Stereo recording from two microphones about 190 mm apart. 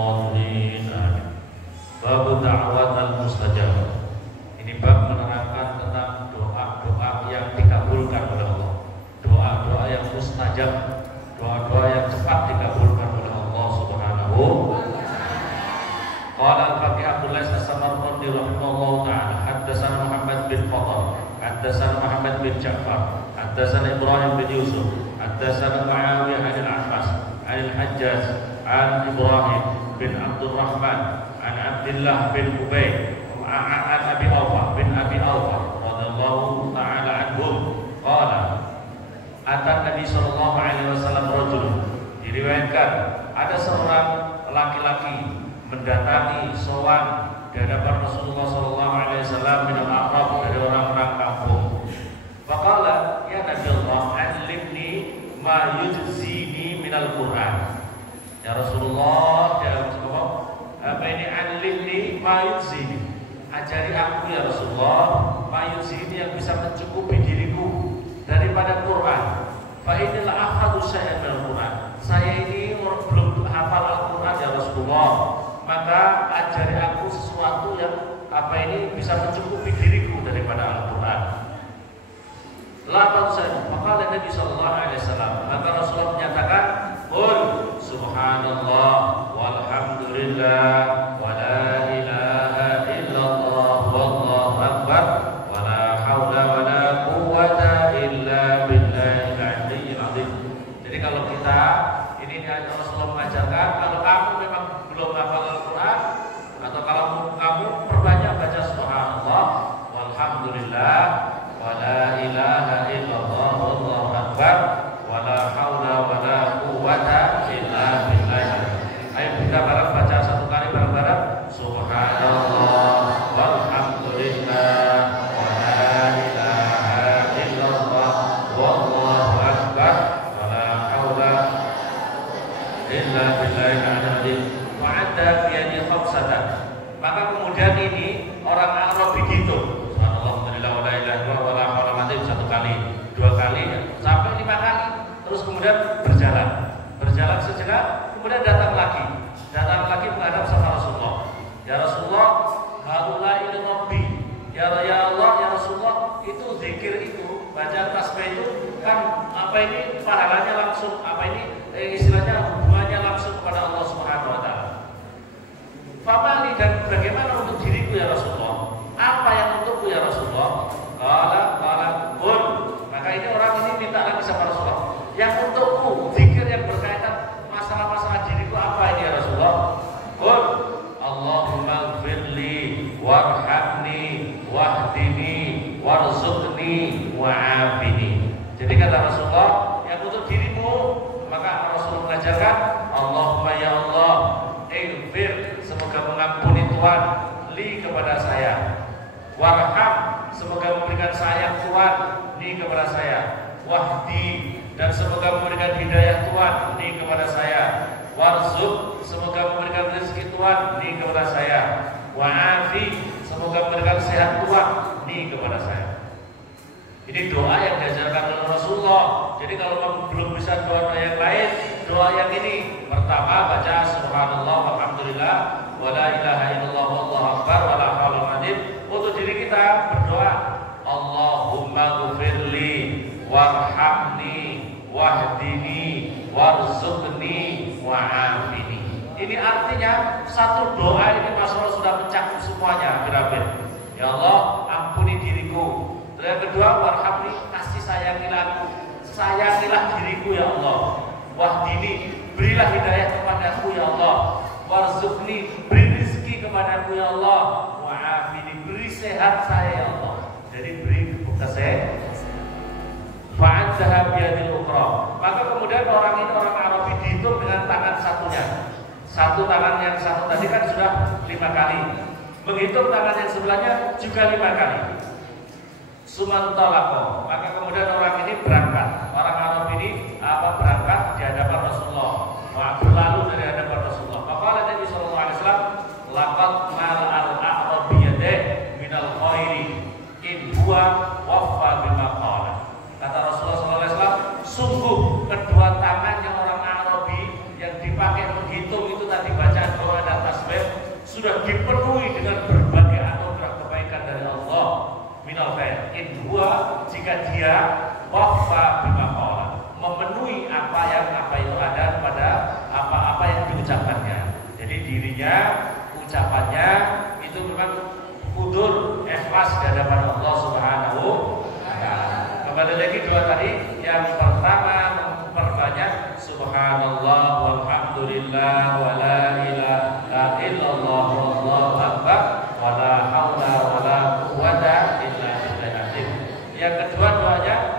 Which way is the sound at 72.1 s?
55° left (ahead or behind).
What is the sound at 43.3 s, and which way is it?
A man's voice, 55° left (ahead or behind).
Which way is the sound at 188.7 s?
55° left (ahead or behind).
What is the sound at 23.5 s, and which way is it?
A man's voice, 55° left (ahead or behind).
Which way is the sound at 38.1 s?
55° left (ahead or behind).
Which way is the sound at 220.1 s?
55° left (ahead or behind).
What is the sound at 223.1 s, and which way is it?
Speech, 55° left (ahead or behind).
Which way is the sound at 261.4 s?
55° left (ahead or behind).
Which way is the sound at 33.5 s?
55° left (ahead or behind).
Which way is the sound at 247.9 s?
55° left (ahead or behind).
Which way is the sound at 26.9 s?
55° left (ahead or behind).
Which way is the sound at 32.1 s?
55° left (ahead or behind).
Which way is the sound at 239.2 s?
55° left (ahead or behind).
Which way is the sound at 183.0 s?
55° left (ahead or behind).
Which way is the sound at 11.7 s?
55° left (ahead or behind).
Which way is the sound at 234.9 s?
55° left (ahead or behind).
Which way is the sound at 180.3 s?
55° left (ahead or behind).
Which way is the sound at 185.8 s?
55° left (ahead or behind).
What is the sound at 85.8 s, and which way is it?
A man's voice, 55° left (ahead or behind).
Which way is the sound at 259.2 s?
55° left (ahead or behind).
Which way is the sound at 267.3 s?
55° left (ahead or behind).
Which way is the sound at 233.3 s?
55° left (ahead or behind).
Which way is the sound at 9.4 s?
55° left (ahead or behind).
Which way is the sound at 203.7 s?
55° left (ahead or behind).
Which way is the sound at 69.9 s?
55° left (ahead or behind).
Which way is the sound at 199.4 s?
55° left (ahead or behind).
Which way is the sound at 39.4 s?
55° left (ahead or behind).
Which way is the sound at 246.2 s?
55° left (ahead or behind).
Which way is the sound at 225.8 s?
55° left (ahead or behind).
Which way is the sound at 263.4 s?
55° left (ahead or behind).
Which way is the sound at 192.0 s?
55° left (ahead or behind).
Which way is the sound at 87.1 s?
55° left (ahead or behind).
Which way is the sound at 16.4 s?
55° left (ahead or behind).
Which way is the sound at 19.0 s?
55° left (ahead or behind).